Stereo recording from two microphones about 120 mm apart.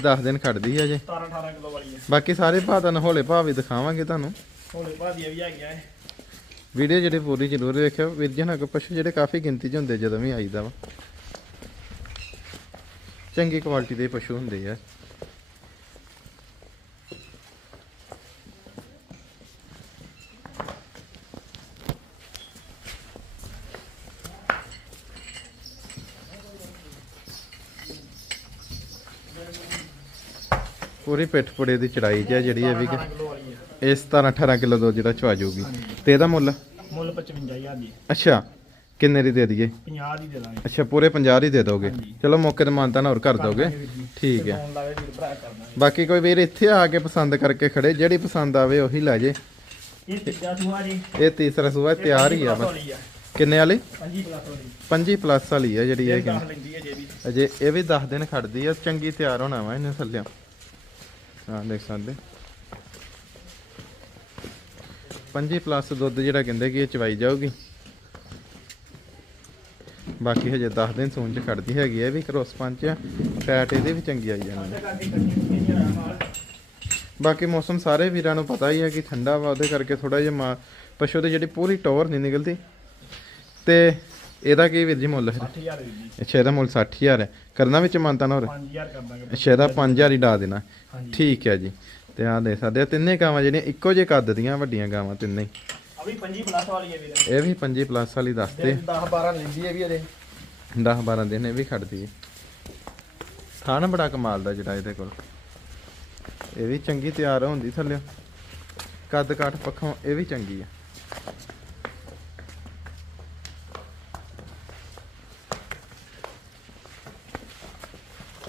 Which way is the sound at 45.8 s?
30° left (ahead or behind).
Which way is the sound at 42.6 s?
35° left (ahead or behind).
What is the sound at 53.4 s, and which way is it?
Speech, 35° left (ahead or behind).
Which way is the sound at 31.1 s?
25° left (ahead or behind).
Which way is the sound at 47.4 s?
35° left (ahead or behind).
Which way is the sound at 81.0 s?
30° left (ahead or behind).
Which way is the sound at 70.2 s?
20° left (ahead or behind).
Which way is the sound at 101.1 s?
30° left (ahead or behind).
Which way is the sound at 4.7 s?
50° left (ahead or behind).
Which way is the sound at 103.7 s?
15° left (ahead or behind).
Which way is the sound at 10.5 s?
15° left (ahead or behind).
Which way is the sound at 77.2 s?
25° left (ahead or behind).